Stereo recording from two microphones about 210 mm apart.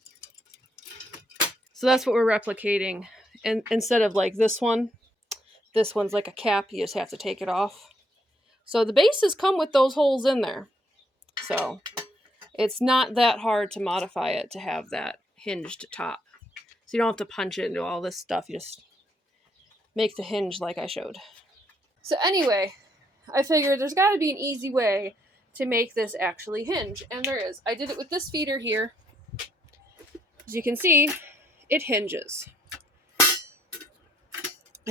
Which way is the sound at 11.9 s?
20° right (ahead or behind).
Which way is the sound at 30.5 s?
10° right (ahead or behind).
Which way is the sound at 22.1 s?
20° right (ahead or behind).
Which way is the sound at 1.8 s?
Centre (ahead or behind).